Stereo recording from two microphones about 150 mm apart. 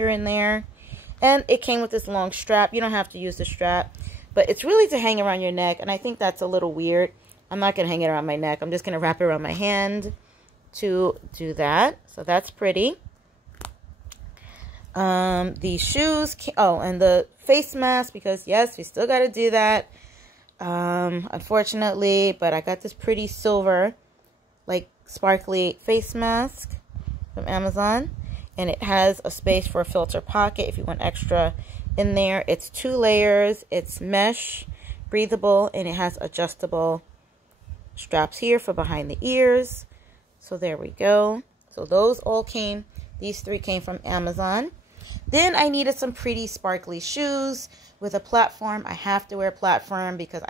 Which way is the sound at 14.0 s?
10° right (ahead or behind).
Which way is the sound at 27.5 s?
55° right (ahead or behind).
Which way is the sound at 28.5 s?
10° right (ahead or behind).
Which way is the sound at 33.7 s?
15° right (ahead or behind).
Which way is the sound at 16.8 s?
15° right (ahead or behind).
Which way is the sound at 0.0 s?
15° right (ahead or behind).